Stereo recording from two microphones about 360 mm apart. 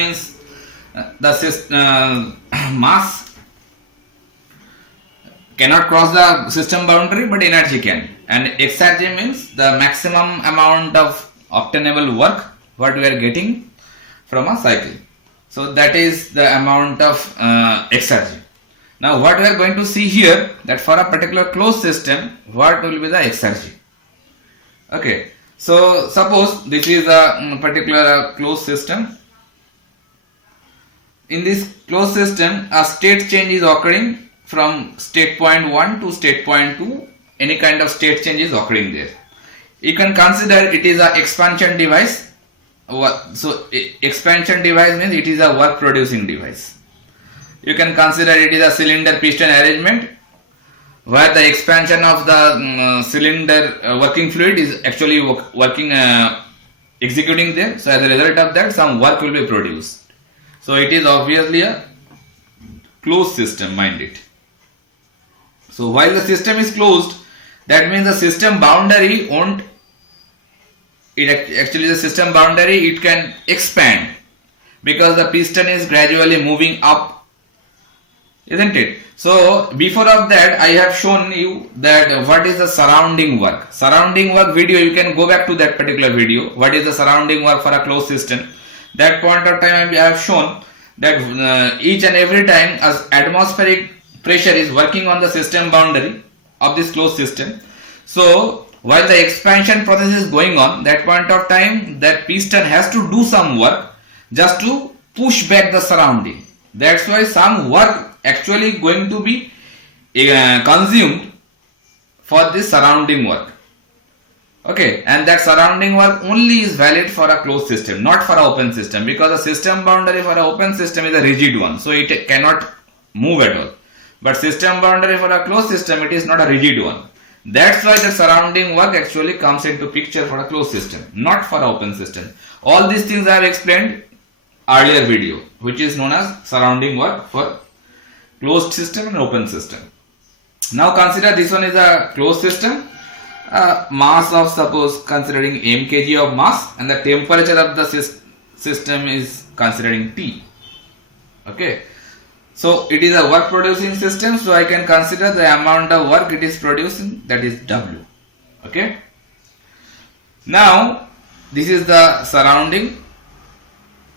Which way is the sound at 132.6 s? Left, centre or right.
Right.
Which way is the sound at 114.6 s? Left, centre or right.
Right.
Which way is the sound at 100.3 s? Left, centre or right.
Right.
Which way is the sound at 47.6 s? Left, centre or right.
Centre.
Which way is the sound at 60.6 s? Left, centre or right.
Right.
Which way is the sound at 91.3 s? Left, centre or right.
Right.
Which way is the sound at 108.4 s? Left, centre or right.
Centre.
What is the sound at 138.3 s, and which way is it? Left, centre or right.
A man's voice, right.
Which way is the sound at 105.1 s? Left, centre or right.
Centre.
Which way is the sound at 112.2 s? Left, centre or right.
Right.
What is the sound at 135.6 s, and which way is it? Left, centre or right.
A man's voice, centre.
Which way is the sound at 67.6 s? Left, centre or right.
Centre.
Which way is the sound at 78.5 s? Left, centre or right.
Right.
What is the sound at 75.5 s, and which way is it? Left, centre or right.
A man's voice, right.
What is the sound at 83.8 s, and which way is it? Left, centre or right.
A man's voice, right.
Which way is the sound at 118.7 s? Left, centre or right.
Right.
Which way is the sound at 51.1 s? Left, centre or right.
Right.